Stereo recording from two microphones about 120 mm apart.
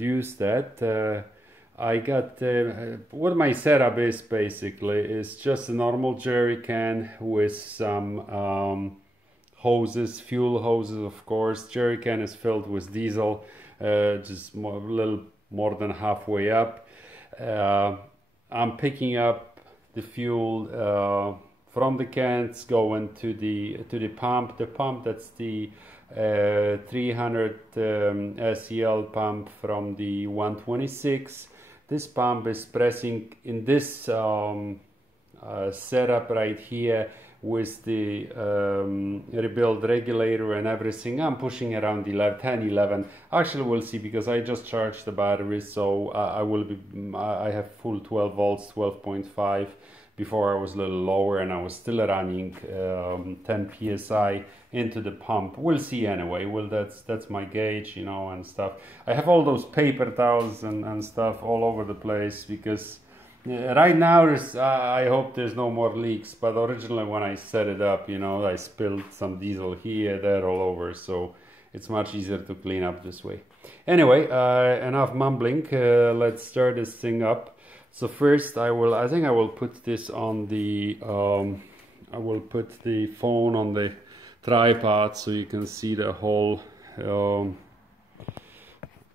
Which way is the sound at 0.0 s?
20° right (ahead or behind).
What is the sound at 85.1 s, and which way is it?
Speech, 30° right (ahead or behind).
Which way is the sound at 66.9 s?
20° right (ahead or behind).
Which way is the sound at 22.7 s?
15° right (ahead or behind).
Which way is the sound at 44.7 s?
20° right (ahead or behind).